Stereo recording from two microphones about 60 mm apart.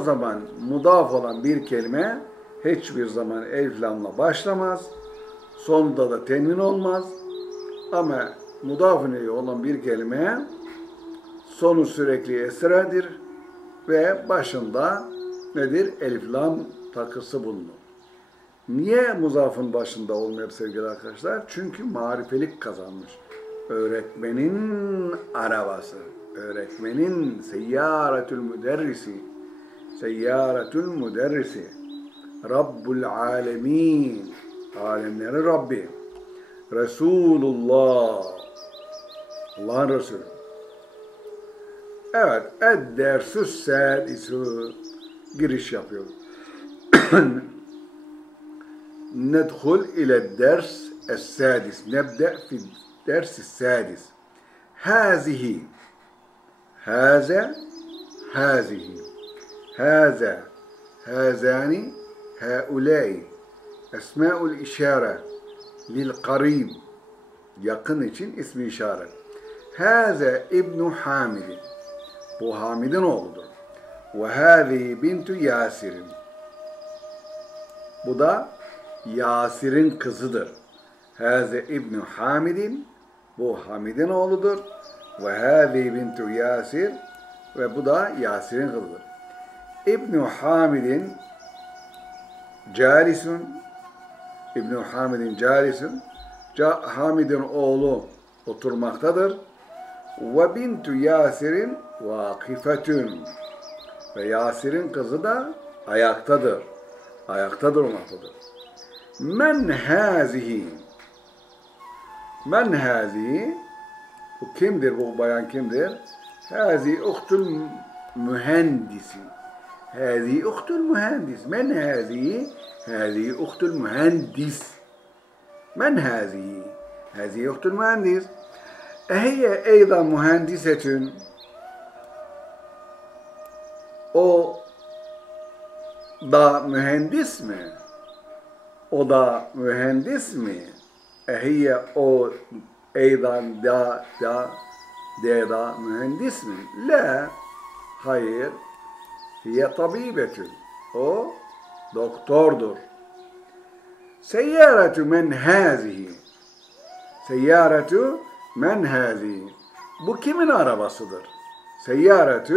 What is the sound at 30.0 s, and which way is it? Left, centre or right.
Speech, centre.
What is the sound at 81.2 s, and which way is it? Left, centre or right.
Speech, centre.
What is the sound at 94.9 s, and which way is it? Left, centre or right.
Speech, centre.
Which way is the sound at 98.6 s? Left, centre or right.
Centre.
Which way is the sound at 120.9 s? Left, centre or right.
Left.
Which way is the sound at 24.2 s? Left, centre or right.
Centre.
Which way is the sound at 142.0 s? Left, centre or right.
Centre.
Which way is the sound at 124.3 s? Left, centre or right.
Centre.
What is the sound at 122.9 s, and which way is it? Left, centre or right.
Speech, centre.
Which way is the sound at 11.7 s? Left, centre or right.
Centre.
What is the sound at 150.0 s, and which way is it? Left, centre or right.
Speech, centre.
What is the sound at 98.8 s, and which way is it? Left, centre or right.
Speech, centre.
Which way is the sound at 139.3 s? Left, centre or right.
Centre.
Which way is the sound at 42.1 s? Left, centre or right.
Centre.